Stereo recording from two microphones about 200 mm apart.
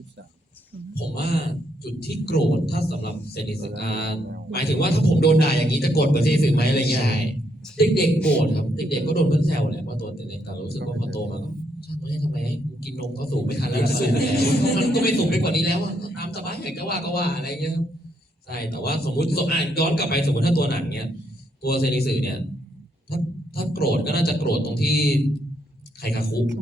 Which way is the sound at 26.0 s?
50° left (ahead or behind).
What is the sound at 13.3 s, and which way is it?
A man's voice, 50° left (ahead or behind).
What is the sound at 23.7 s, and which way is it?
A man's voice, 50° left (ahead or behind).